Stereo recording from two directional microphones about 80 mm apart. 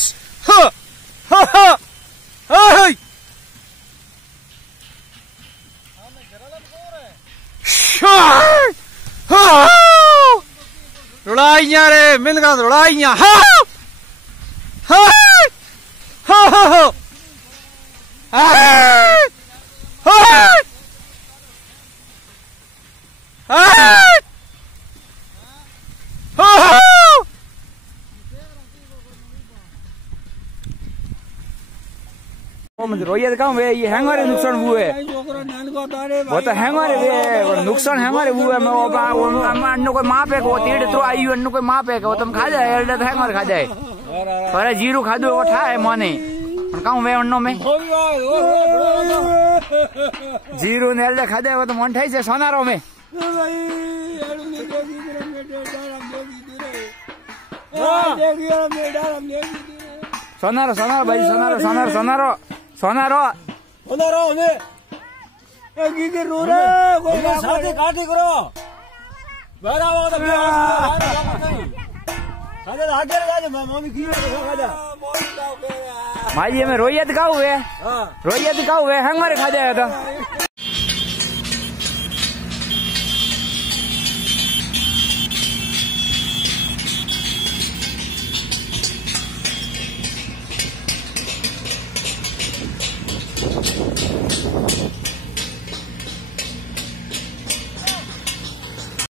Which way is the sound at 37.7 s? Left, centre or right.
Centre.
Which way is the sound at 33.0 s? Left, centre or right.
Right.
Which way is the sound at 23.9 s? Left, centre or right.
Centre.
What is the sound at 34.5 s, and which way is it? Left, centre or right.
Speech, centre.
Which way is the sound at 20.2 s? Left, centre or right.
Centre.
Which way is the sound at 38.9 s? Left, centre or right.
Right.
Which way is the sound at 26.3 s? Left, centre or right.
Centre.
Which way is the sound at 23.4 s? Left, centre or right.
Left.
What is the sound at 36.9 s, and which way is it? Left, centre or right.
Speech, right.